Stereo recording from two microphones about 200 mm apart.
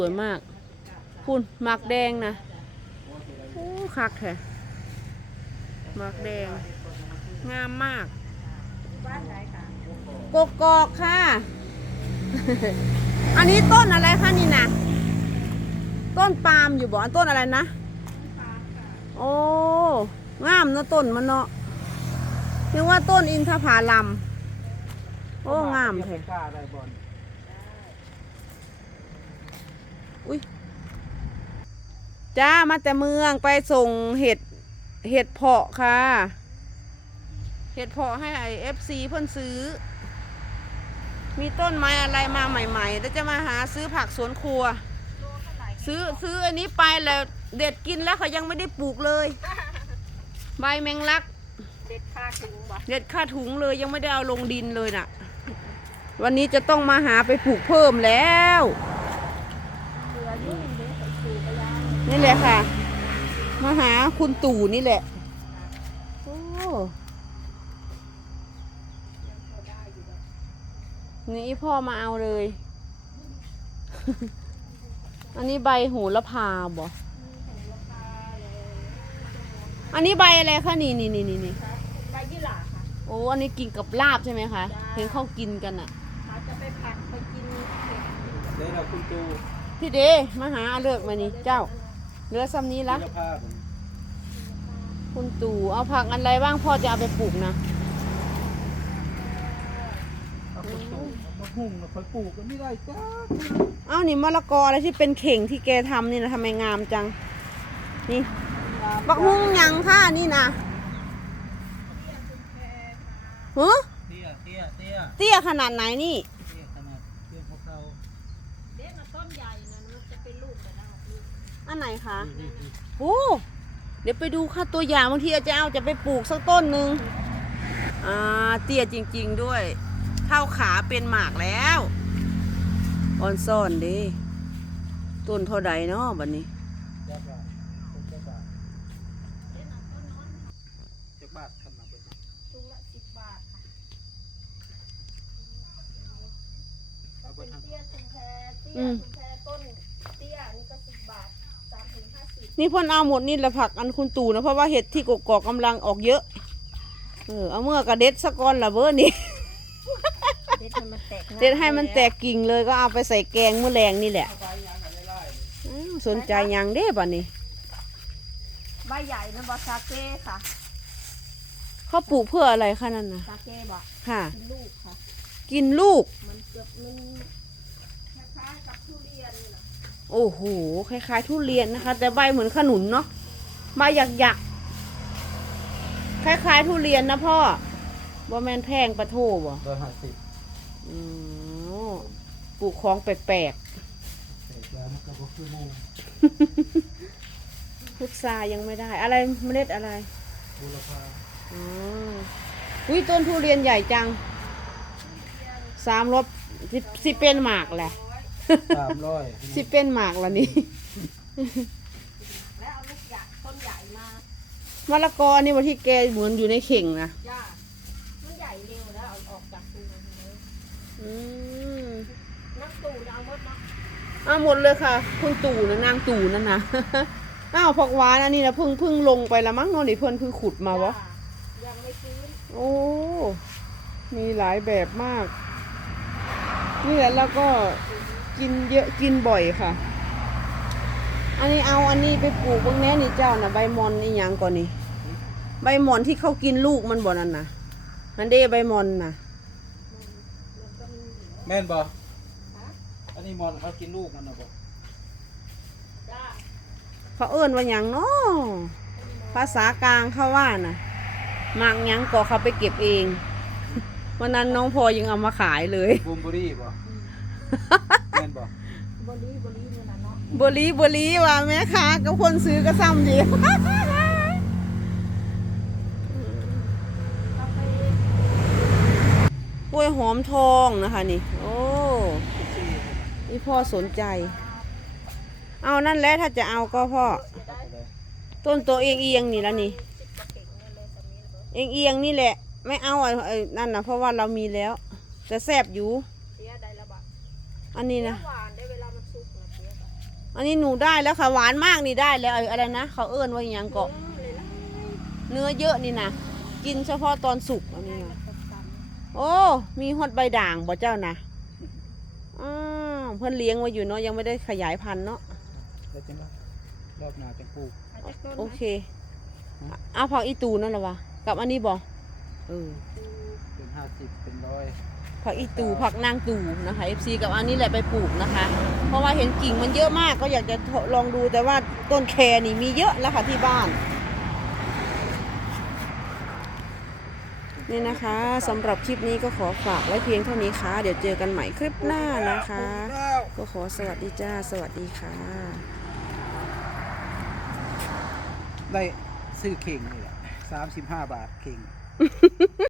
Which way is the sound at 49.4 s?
5° right (ahead or behind).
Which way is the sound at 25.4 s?
5° right (ahead or behind).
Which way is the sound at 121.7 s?
5° right (ahead or behind).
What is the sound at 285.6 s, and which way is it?
A woman's voice, 5° left (ahead or behind).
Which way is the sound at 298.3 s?
15° left (ahead or behind).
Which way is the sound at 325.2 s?
10° right (ahead or behind).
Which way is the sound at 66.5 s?
15° right (ahead or behind).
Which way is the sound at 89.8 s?
5° right (ahead or behind).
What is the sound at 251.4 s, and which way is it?
Speech, 20° left (ahead or behind).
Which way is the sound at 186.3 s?
10° right (ahead or behind).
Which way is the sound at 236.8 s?
15° right (ahead or behind).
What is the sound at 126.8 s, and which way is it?
Speech, 25° right (ahead or behind).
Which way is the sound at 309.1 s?
Centre (ahead or behind).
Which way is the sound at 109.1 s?
10° left (ahead or behind).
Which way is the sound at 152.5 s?
5° right (ahead or behind).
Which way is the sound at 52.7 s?
5° right (ahead or behind).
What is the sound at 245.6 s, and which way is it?
Speech, 15° right (ahead or behind).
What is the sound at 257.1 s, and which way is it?
Speech, 15° right (ahead or behind).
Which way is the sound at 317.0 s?
50° left (ahead or behind).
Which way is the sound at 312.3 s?
5° right (ahead or behind).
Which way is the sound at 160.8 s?
15° left (ahead or behind).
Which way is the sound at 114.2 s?
55° right (ahead or behind).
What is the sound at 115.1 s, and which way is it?
Speech, centre (ahead or behind).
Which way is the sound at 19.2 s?
10° left (ahead or behind).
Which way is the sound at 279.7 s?
Centre (ahead or behind).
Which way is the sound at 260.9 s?
45° right (ahead or behind).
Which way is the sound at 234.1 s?
15° right (ahead or behind).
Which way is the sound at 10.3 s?
15° left (ahead or behind).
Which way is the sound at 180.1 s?
5° left (ahead or behind).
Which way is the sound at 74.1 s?
5° left (ahead or behind).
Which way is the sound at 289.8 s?
10° left (ahead or behind).